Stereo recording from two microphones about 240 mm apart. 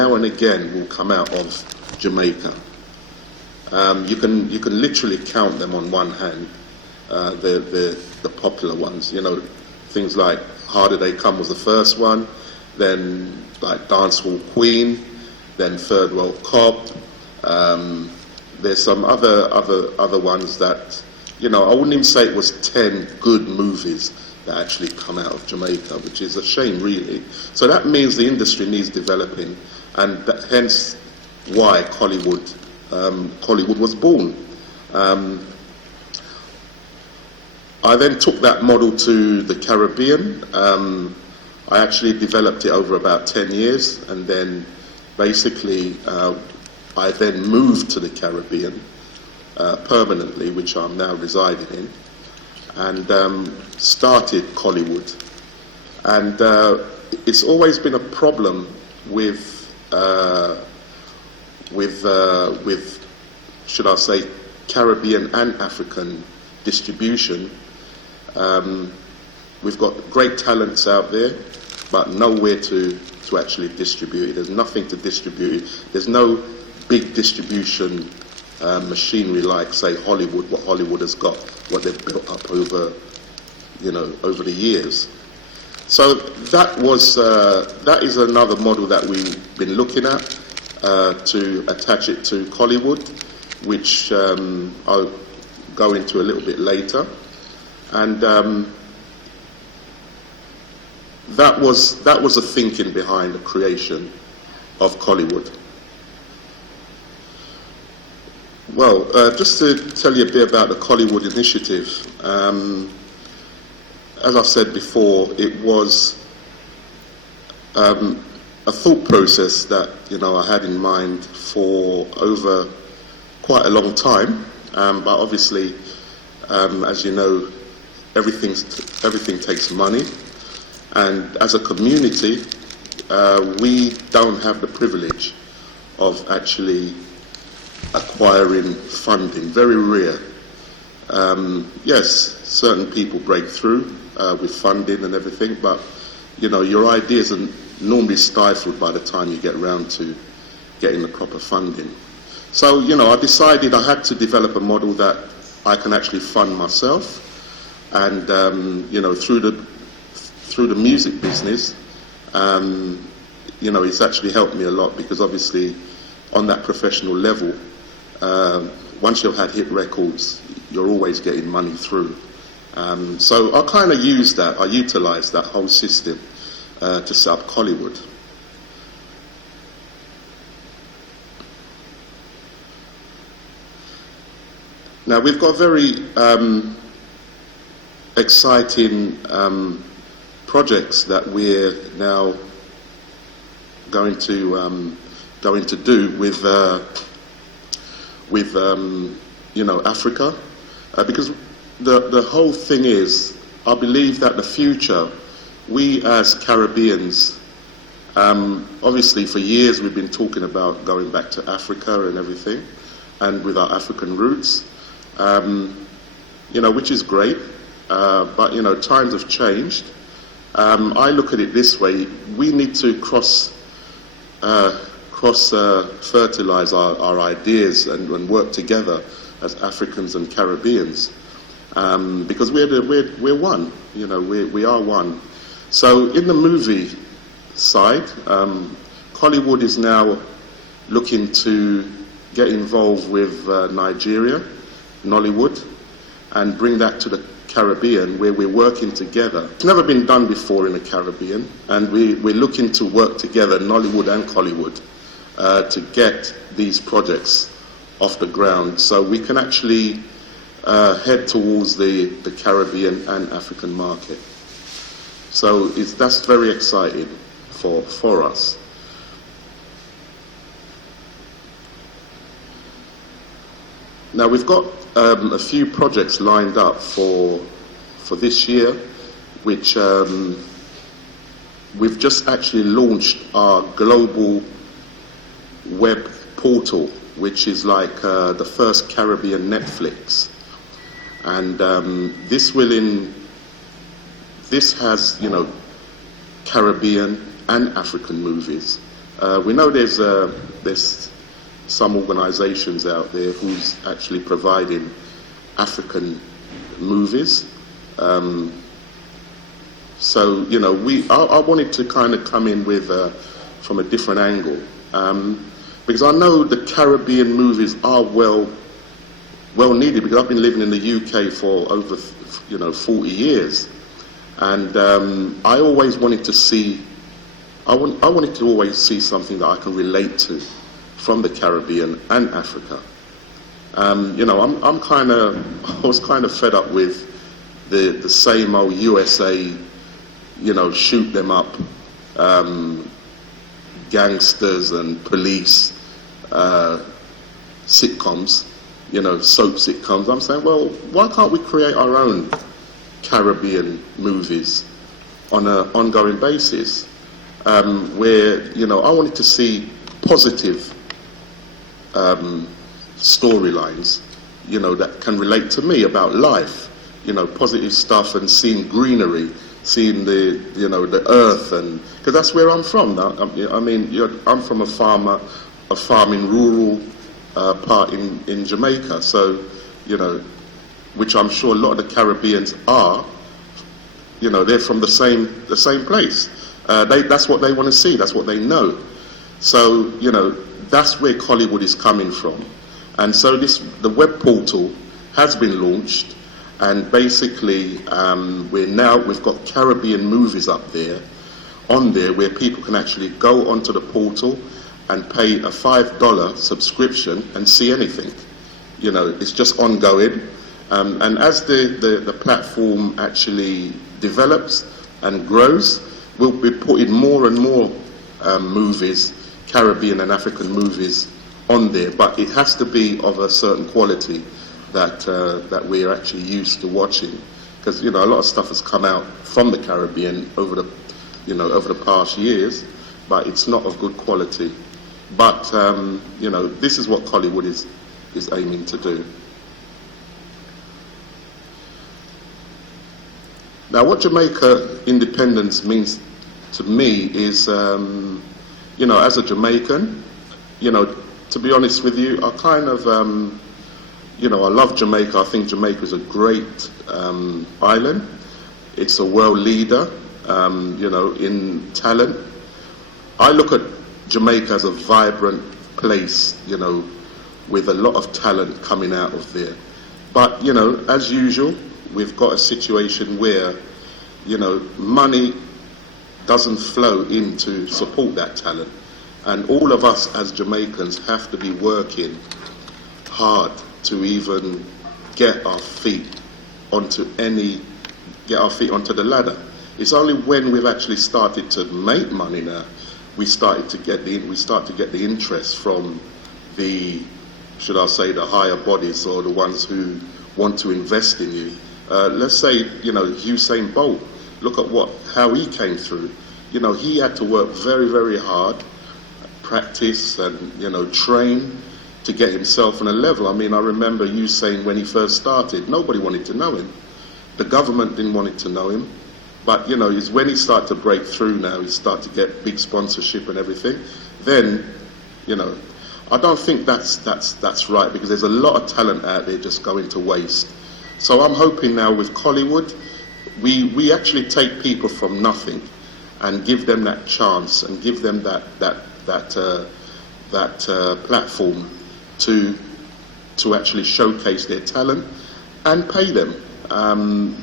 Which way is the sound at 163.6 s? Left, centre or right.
Left.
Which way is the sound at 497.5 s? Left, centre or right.
Left.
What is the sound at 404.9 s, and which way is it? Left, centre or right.
A man's voice, left.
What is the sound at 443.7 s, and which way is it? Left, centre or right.
A man's voice, left.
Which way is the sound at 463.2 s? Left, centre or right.
Left.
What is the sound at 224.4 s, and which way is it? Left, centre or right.
Speech, left.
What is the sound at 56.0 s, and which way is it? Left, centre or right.
A man's voice, left.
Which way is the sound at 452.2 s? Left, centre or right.
Left.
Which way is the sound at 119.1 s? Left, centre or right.
Left.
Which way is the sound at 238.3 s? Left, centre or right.
Left.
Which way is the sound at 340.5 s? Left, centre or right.
Left.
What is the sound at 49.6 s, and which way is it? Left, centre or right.
A man's voice, left.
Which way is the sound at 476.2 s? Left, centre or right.
Left.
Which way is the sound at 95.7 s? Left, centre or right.
Left.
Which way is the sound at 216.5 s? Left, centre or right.
Left.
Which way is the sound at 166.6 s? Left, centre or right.
Left.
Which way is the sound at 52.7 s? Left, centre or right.
Left.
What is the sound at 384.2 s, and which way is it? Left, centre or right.
Speech, left.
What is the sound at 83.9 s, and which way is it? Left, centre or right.
A man's voice, left.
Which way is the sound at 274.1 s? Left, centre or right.
Left.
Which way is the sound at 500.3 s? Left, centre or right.
Left.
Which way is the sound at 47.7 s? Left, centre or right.
Left.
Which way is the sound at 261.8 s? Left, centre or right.
Left.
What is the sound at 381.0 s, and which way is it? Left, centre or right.
Speech, left.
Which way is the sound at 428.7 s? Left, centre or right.
Left.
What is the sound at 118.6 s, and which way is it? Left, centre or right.
Speech, left.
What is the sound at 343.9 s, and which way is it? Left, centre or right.
A man's voice, left.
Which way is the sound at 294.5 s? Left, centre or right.
Left.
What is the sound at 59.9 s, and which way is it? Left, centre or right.
A man's voice, left.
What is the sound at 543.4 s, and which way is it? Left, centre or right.
Speech, left.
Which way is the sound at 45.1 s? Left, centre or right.
Left.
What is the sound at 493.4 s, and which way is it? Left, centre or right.
A man's voice, left.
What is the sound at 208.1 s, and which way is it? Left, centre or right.
Speech, left.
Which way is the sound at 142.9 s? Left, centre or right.
Left.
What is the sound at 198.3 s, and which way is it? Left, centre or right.
Speech, left.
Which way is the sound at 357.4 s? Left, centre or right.
Left.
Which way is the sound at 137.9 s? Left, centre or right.
Left.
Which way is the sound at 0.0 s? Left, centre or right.
Left.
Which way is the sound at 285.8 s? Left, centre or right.
Left.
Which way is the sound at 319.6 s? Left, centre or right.
Left.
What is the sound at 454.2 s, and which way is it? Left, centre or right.
A man's voice, left.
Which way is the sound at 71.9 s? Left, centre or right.
Left.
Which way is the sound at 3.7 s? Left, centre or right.
Left.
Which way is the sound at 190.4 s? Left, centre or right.
Left.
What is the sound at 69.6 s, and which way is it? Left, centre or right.
A man's voice, left.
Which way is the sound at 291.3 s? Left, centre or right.
Left.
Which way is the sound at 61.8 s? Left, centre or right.
Left.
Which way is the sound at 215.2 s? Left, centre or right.
Left.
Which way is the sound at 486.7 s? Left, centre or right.
Left.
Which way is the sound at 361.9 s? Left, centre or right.
Left.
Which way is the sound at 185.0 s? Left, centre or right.
Left.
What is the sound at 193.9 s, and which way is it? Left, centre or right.
Speech, left.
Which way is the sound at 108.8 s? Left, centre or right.
Left.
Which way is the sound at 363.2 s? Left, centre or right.
Left.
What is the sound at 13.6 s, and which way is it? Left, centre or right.
Speech, left.